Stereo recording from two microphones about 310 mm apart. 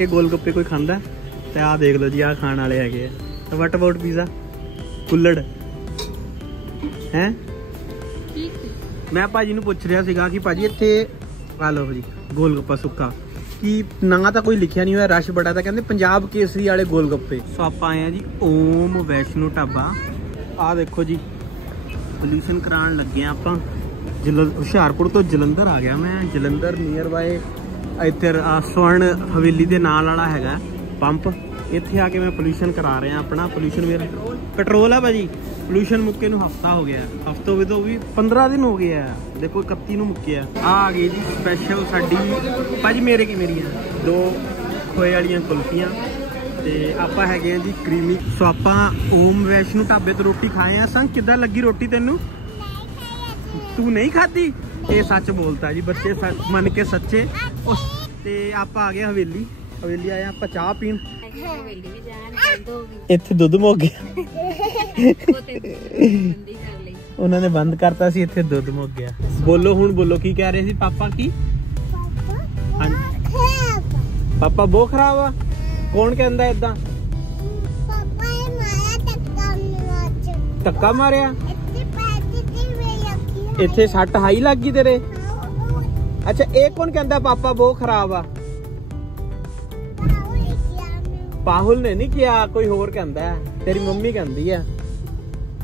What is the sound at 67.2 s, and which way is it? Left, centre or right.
A man's voice, centre.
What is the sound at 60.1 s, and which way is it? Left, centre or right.
Speech, right.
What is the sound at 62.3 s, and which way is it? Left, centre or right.
Speech, left.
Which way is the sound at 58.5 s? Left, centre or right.
Right.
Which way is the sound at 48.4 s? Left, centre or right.
Right.